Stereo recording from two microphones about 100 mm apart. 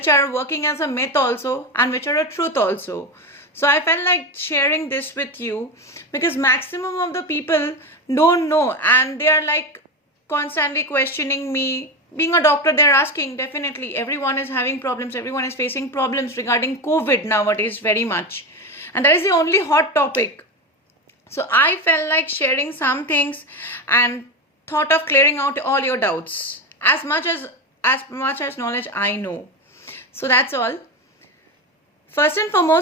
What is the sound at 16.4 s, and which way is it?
Speech, 25° left (ahead or behind).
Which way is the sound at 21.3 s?
25° left (ahead or behind).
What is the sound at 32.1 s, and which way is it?
Speech, 25° left (ahead or behind).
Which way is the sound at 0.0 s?
25° left (ahead or behind).